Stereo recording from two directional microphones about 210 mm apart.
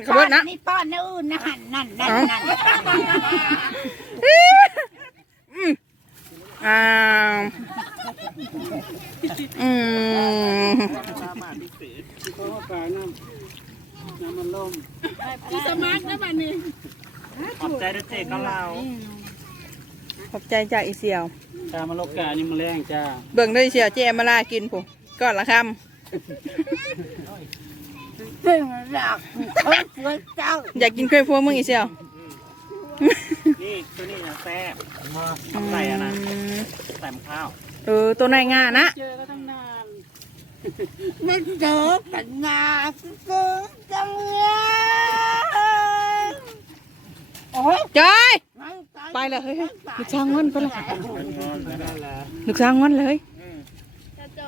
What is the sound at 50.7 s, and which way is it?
Speech, 10° right (ahead or behind).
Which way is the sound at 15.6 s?
30° left (ahead or behind).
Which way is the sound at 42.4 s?
20° right (ahead or behind).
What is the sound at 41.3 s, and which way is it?
Speech, 50° right (ahead or behind).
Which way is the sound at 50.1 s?
5° left (ahead or behind).